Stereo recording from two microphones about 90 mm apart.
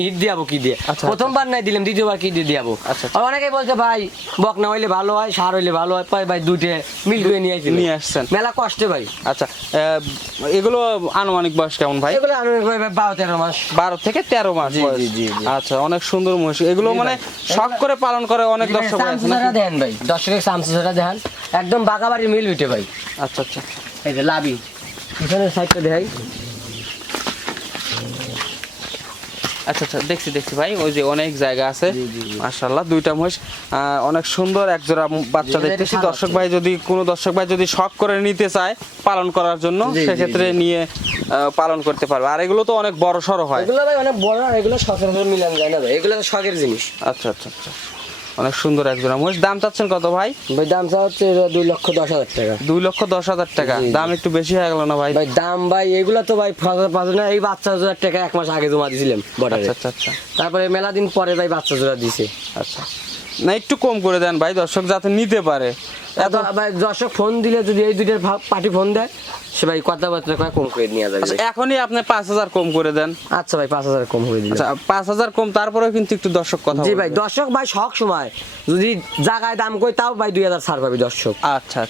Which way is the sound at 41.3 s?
5° left (ahead or behind).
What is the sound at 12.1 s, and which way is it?
Speech, 30° right (ahead or behind).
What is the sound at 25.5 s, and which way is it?
Speech, 15° left (ahead or behind).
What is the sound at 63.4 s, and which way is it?
Speech, centre (ahead or behind).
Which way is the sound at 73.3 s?
30° right (ahead or behind).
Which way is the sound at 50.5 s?
70° right (ahead or behind).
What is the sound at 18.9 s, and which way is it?
Speech, 15° left (ahead or behind).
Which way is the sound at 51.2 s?
50° right (ahead or behind).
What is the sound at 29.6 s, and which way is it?
Speech, centre (ahead or behind).